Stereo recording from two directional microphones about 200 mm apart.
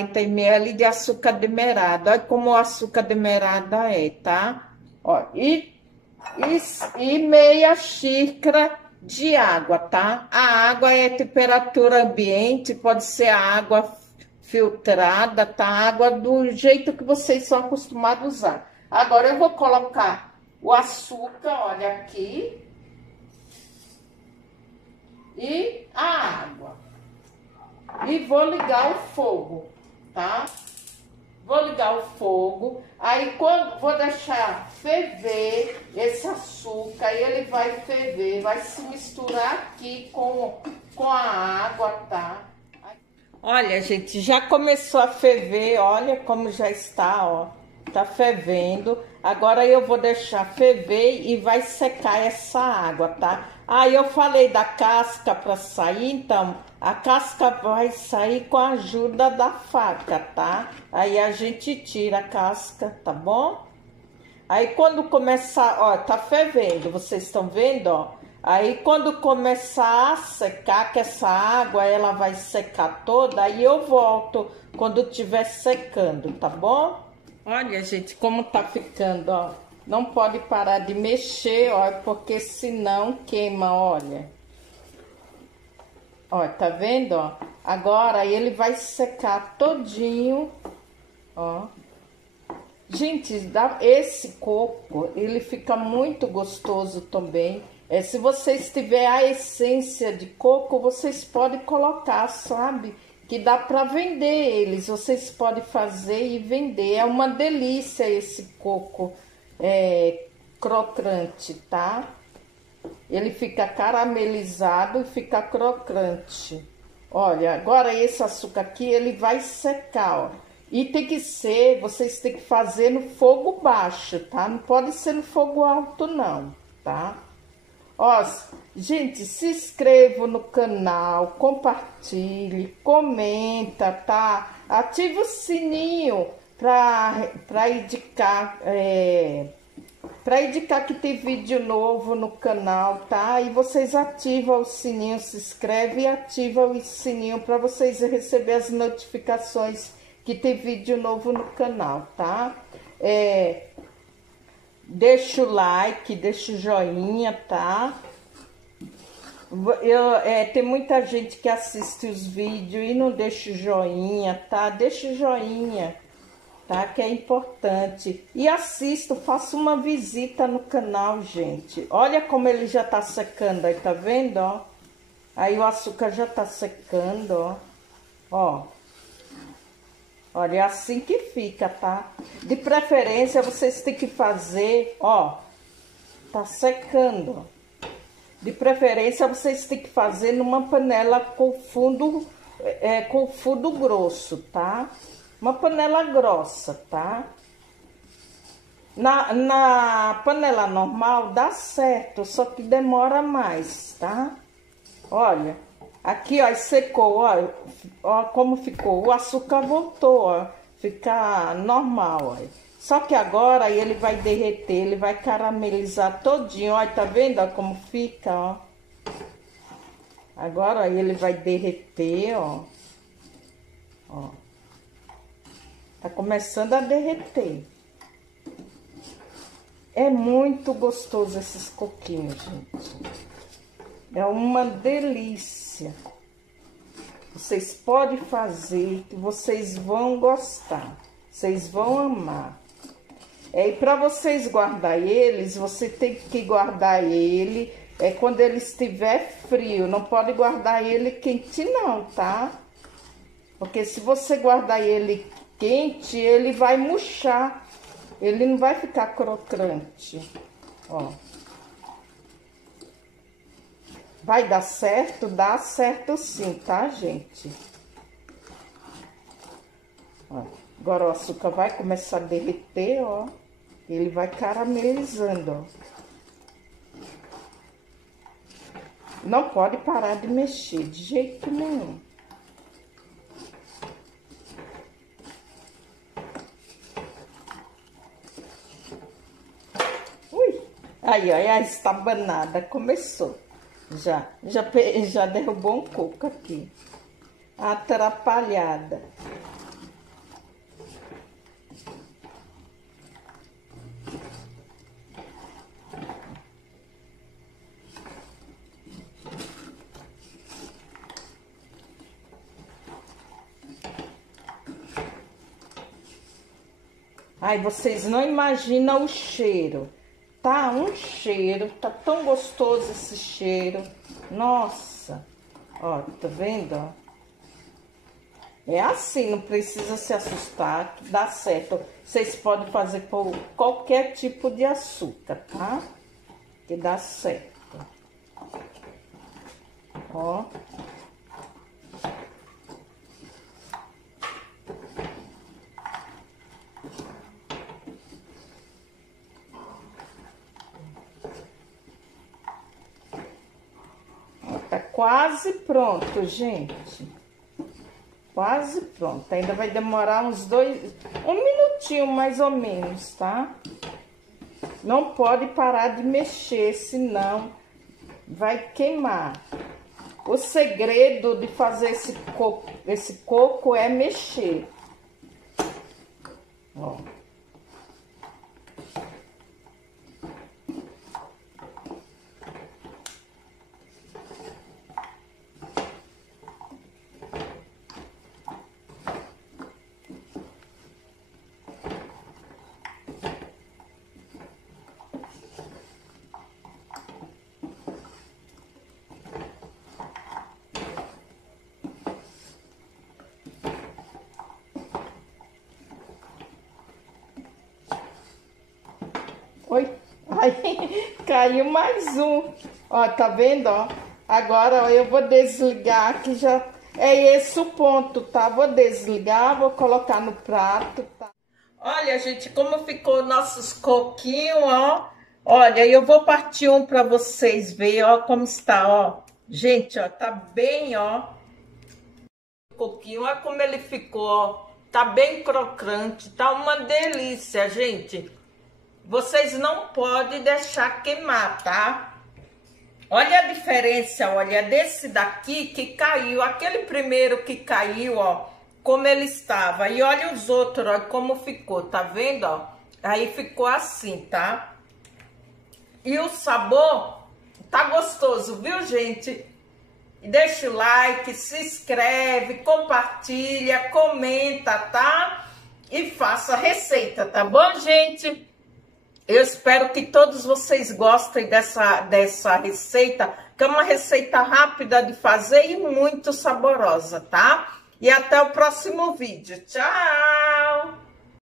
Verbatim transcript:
Tem meio ali de açúcar demerara. Olha como o açúcar demerara é, tá? Ó, e, e, e meia xícara de água, tá? A água é temperatura ambiente, pode ser a água filtrada, tá? Água do jeito que vocês são acostumados a usar. Agora eu vou colocar o açúcar, olha aqui. E a água. E vou ligar o fogo, tá? Vou ligar o fogo. Aí, quando vou deixar ferver esse açúcar, ele vai ferver, vai se misturar aqui com, com a água, tá? Olha, gente, já começou a ferver, olha como já está, ó. Tá fervendo. Agora eu vou deixar ferver e vai secar essa água, tá? Aí eu falei da casca para sair, então a casca vai sair com a ajuda da faca, tá? Aí a gente tira a casca, tá bom? Aí quando começar, ó, tá fervendo, vocês estão vendo, ó? Aí quando começar a secar, que essa água ela vai secar toda, aí eu volto quando tiver secando, tá bom? Olha, gente, como tá ficando, ó. Não pode parar de mexer, ó, porque senão queima, olha. Ó, tá vendo, ó? Agora ele vai secar todinho, ó. Gente, dá, esse coco, ele fica muito gostoso também. É, se vocês tiverem a essência de coco, vocês podem colocar, sabe? Que dá para vender eles, vocês podem fazer e vender. É uma delícia esse coco é, crocante, tá? Ele fica caramelizado e fica crocante. Olha, agora esse açúcar aqui, ele vai secar, ó. E tem que ser, vocês têm que fazer no fogo baixo, tá? Não pode ser no fogo alto, não, tá? Ó, gente, se inscreva no canal, compartilhe, comenta, tá? Ative o sininho para indicar, é, para indicar que tem vídeo novo no canal, tá? E vocês ativam o sininho, se inscreve e ativa o sininho para vocês receberem as notificações que tem vídeo novo no canal, tá? É... Deixa o like, deixa o joinha, tá? Eu, é, tem muita gente que assiste os vídeos e não deixa o joinha, tá? Deixa o joinha, tá? Que é importante. E assista, faça uma visita no canal, gente. Olha como ele já tá secando aí, tá vendo, ó? Aí o açúcar já tá secando, ó. Ó. Olha, é assim que fica, tá? De preferência, vocês têm que fazer, ó, tá secando. De preferência, vocês têm que fazer numa panela com fundo, é, com fundo grosso, tá? Uma panela grossa, tá? Na, na panela normal dá certo, só que demora mais, tá? Olha. Aqui, ó, secou, ó, ó, como ficou. O açúcar voltou, ó, fica normal, ó. Só que agora ele vai derreter, ele vai caramelizar todinho, ó, tá vendo, ó, como fica, ó. Agora, ó, ele vai derreter, ó. Ó. Tá começando a derreter. É muito gostoso esses coquinhos, gente. É uma delícia. Vocês podem fazer, que vocês vão gostar. Vocês vão amar. É, e para vocês guardar eles, você tem que guardar ele é quando ele estiver frio. Não pode guardar ele quente não, tá? Porque se você guardar ele quente, ele vai murchar. Ele não vai ficar crocante. Ó. Vai dar certo? Dá certo sim, tá, gente? Ó. Agora o açúcar vai começar a derreter, ó. Ele vai caramelizando, ó. Não pode parar de mexer, de jeito nenhum. Ui! Aí, ó, a estabanada começou. Já, já, já derrubou um coco aqui. Atrapalhada. Ai, vocês não imaginam o cheiro. Tá um cheiro, tá tão gostoso esse cheiro. Nossa. Ó, tá vendo, ó? É assim, não precisa se assustar, que dá certo. Vocês podem fazer por qualquer tipo de açúcar, tá? Que dá certo. Ó. Tá quase pronto, gente. Quase pronto. Ainda vai demorar uns dois... Um minutinho, mais ou menos, tá? Não pode parar de mexer, senão vai queimar. O segredo de fazer esse coco, esse coco é mexer. Ó. Oi, aí caiu mais um, ó, tá vendo, ó? Agora, ó, eu vou desligar, que já é esse o ponto, tá? Vou desligar, vou colocar no prato, tá? Olha, gente, como ficou nossos coquinhos, ó. Olha, eu vou partir um pra vocês verem, ó, como está, ó. Gente, ó, tá bem, ó. O coquinho, olha como ele ficou, ó. Tá bem crocante, tá uma delícia, gente. Vocês não podem deixar queimar, tá? Olha a diferença, olha, desse daqui que caiu. Aquele primeiro que caiu, ó, como ele estava. E olha os outros, ó, como ficou, tá vendo, ó? Aí ficou assim, tá? E o sabor tá gostoso, viu, gente? Deixa o like, se inscreve, compartilha, comenta, tá? E faça a receita, tá bom, gente? Eu espero que todos vocês gostem dessa, dessa receita, que é uma receita rápida de fazer e muito saborosa, tá? E até o próximo vídeo. Tchau!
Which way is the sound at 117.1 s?
20° right (ahead or behind).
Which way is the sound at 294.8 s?
25° right (ahead or behind).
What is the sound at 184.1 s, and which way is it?
Speech, 15° right (ahead or behind).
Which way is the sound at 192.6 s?
15° right (ahead or behind).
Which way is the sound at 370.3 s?
10° right (ahead or behind).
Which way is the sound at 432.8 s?
Centre (ahead or behind).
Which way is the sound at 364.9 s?
10° right (ahead or behind).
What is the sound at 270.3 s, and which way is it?
Speech, 20° right (ahead or behind).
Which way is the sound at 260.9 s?
20° right (ahead or behind).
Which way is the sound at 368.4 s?
10° right (ahead or behind).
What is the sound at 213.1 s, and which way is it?
Speech, 20° right (ahead or behind).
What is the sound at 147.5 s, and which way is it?
A woman's voice, 20° right (ahead or behind).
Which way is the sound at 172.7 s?
20° right (ahead or behind).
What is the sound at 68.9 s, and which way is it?
Speech, 25° right (ahead or behind).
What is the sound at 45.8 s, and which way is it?
Speech, 25° right (ahead or behind).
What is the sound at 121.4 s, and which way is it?
Speech, 25° right (ahead or behind).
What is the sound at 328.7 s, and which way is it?
Speech, 15° right (ahead or behind).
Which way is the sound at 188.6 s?
20° right (ahead or behind).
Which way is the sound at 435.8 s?
Centre (ahead or behind).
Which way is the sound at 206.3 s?
15° right (ahead or behind).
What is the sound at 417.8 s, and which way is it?
A woman's voice, 15° right (ahead or behind).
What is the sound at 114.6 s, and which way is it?
Speech, 25° right (ahead or behind).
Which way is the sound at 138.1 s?
25° right (ahead or behind).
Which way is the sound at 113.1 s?
25° right (ahead or behind).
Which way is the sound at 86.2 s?
20° right (ahead or behind).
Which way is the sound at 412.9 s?
20° right (ahead or behind).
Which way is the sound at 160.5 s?
15° right (ahead or behind).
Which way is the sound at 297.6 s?
15° right (ahead or behind).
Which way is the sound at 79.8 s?
25° right (ahead or behind).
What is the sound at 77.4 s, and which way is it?
Speech, 50° right (ahead or behind).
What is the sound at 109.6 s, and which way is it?
Speech, 25° right (ahead or behind).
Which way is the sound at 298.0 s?
15° right (ahead or behind).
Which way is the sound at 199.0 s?
10° right (ahead or behind).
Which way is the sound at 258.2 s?
15° right (ahead or behind).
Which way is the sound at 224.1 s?
20° right (ahead or behind).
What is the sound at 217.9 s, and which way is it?
Speech, 25° right (ahead or behind).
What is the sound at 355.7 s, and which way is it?
A woman's voice, 10° right (ahead or behind).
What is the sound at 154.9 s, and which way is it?
A woman's voice, 20° right (ahead or behind).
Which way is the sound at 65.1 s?
30° right (ahead or behind).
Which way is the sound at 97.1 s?
25° right (ahead or behind).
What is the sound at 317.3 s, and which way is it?
A woman's voice, 15° right (ahead or behind).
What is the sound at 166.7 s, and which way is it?
A woman's voice, 15° right (ahead or behind).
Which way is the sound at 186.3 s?
20° right (ahead or behind).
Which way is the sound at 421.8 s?
Centre (ahead or behind).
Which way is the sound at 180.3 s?
15° right (ahead or behind).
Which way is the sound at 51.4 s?
30° right (ahead or behind).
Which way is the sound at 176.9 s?
20° right (ahead or behind).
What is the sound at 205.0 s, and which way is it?
Speech, 15° right (ahead or behind).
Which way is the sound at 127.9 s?
20° right (ahead or behind).